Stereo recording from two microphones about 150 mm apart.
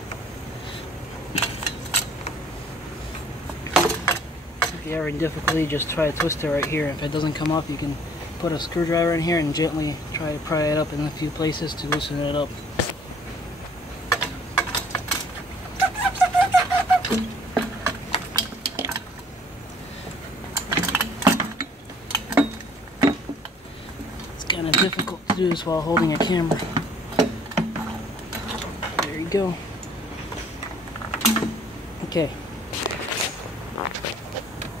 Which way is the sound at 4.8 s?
15° left (ahead or behind).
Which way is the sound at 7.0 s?
30° left (ahead or behind).